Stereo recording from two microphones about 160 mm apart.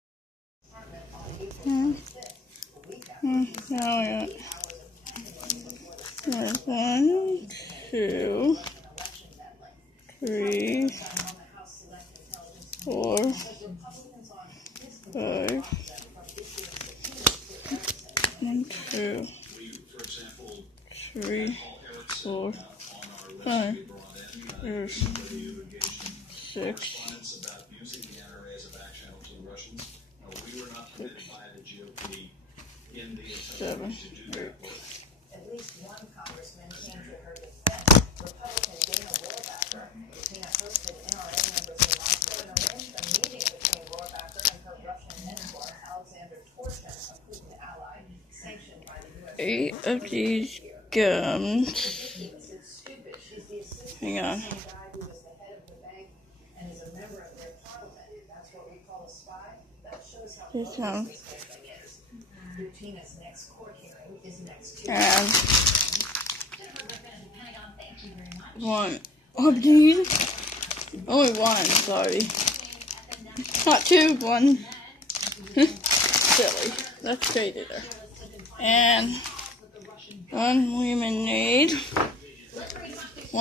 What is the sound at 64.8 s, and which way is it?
Speech, 20° left (ahead or behind).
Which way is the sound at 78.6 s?
45° left (ahead or behind).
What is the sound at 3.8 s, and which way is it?
Speech, 15° left (ahead or behind).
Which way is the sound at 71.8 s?
15° left (ahead or behind).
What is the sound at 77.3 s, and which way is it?
Speech, 30° left (ahead or behind).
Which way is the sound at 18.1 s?
30° left (ahead or behind).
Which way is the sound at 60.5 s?
25° right (ahead or behind).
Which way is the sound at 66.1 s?
10° left (ahead or behind).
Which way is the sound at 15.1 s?
20° left (ahead or behind).